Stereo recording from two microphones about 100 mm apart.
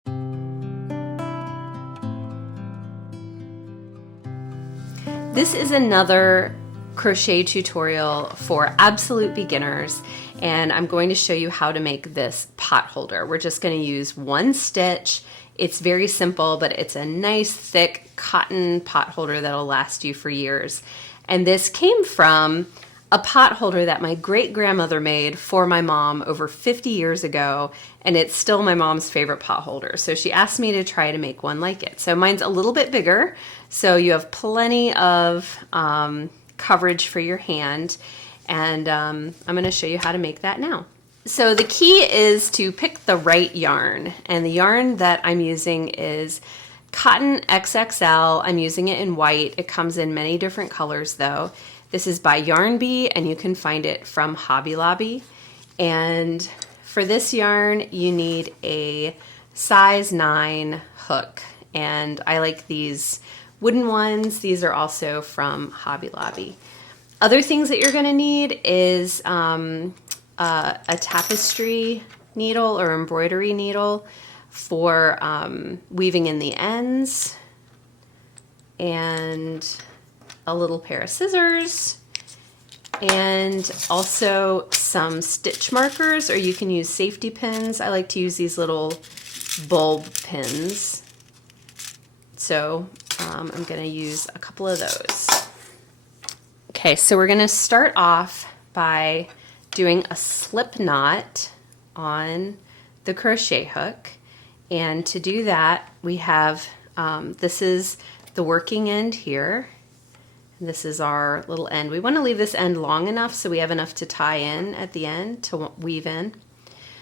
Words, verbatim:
This is another crochet tutorial for absolute beginners, and I'm going to show you how to make this pot holder. We're just going to use one stitch. It's very simple, but it's a nice thick cotton pot holder that'll last you for years. And this came from a pot holder that my great-grandmother made for my mom over fifty years ago, and it's still my mom's favorite pot holder. So she asked me to try to make one like it. So mine's a little bit bigger, so you have plenty of um, coverage for your hand, and um, I'm going to show you how to make that now. So the key is to pick the right yarn, and the yarn that I'm using is Cotton X X L. I'm using it in white. It comes in many different colors though. This is by Yarn Bee, and you can find it from Hobby Lobby. And for this yarn, you need a size nine hook, and I like these wooden ones. These are also from Hobby Lobby. Other things that you're gonna need is um, uh, a tapestry needle or embroidery needle for um, weaving in the ends, and a little pair of scissors, and also some stitch markers, or you can use safety pins. I like to use these little bulb pins. So um, I'm gonna use a couple of those. Okay, so we're gonna start off by doing a slip knot on the crochet hook. And to do that, we have, um, this is the working end here. This is our little end. We want to leave this end long enough so we have enough to tie in at the end to weave in.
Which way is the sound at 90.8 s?
20° left (ahead or behind).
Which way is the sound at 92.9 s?
Centre (ahead or behind).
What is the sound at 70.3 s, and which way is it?
Speech, 30° left (ahead or behind).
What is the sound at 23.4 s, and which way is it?
Speech, 20° left (ahead or behind).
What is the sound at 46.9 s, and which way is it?
Speech, 25° left (ahead or behind).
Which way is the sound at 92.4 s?
25° left (ahead or behind).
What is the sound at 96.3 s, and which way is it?
Speech, 55° left (ahead or behind).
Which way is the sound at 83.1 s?
25° left (ahead or behind).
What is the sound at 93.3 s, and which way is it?
Speech, 30° left (ahead or behind).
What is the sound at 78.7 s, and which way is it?
Speech, 30° left (ahead or behind).